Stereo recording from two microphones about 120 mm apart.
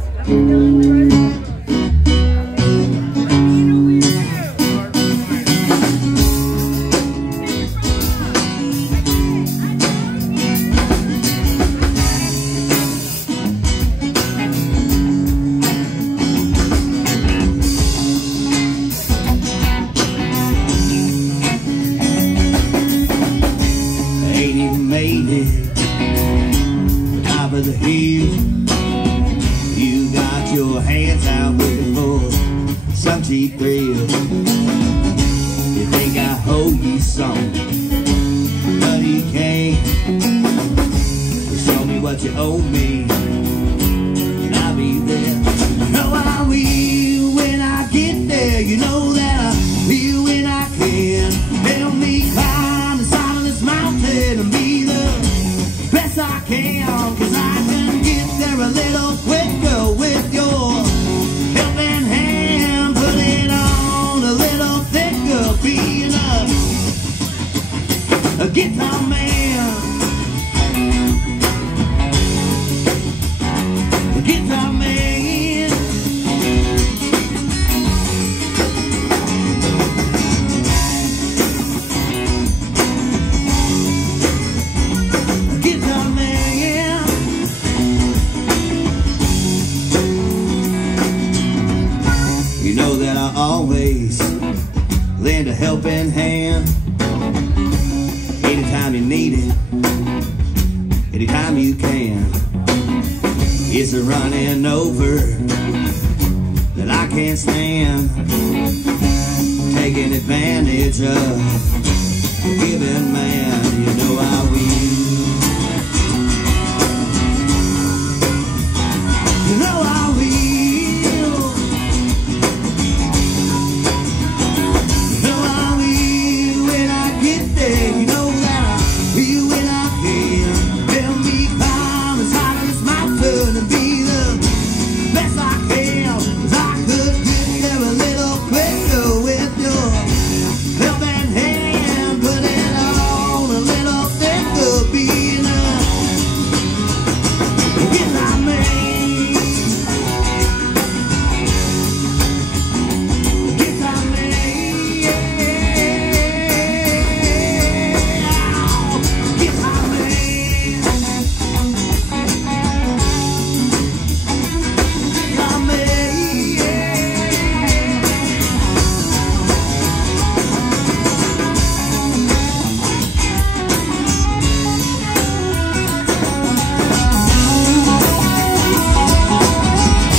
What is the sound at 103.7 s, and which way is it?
Music, 15° left (ahead or behind).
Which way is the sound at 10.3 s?
20° left (ahead or behind).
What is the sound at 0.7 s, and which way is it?
Music, 25° left (ahead or behind).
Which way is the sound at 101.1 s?
20° left (ahead or behind).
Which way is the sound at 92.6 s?
20° left (ahead or behind).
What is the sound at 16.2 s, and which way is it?
Music, 25° left (ahead or behind).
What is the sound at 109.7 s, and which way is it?
Music, 20° left (ahead or behind).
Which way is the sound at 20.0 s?
Centre (ahead or behind).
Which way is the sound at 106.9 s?
20° left (ahead or behind).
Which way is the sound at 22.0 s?
20° left (ahead or behind).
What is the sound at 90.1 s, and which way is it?
Music, 25° left (ahead or behind).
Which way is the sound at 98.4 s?
20° left (ahead or behind).